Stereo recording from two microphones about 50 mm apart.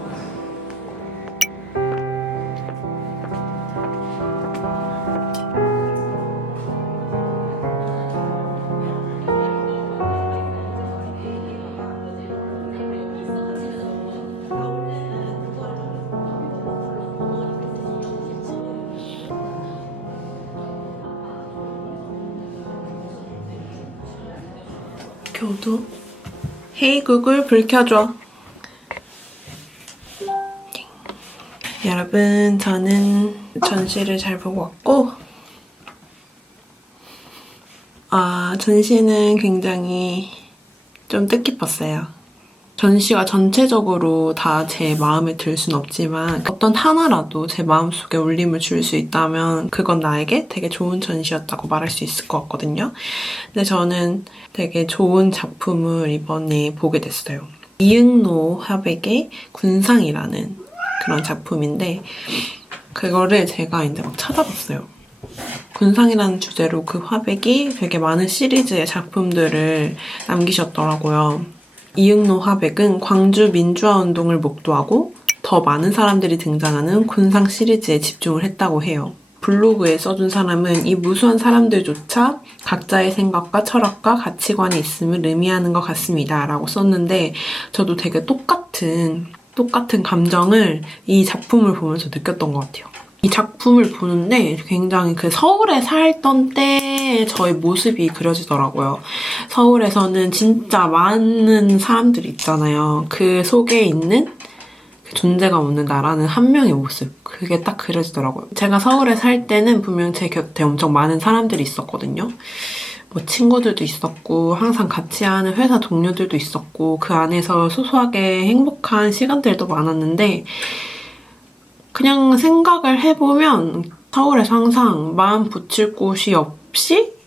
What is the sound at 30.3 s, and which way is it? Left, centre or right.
Music, centre.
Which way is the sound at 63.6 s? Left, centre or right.
Centre.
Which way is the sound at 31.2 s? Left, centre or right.
Centre.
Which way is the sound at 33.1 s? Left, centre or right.
Centre.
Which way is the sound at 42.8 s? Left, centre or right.
Centre.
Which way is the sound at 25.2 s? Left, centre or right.
Centre.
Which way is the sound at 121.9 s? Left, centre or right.
Centre.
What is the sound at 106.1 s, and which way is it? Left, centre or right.
Speech, centre.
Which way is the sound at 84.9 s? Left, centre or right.
Centre.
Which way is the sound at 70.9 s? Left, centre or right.
Right.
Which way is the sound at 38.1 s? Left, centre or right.
Centre.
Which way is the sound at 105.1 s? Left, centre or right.
Centre.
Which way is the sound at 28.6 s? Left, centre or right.
Centre.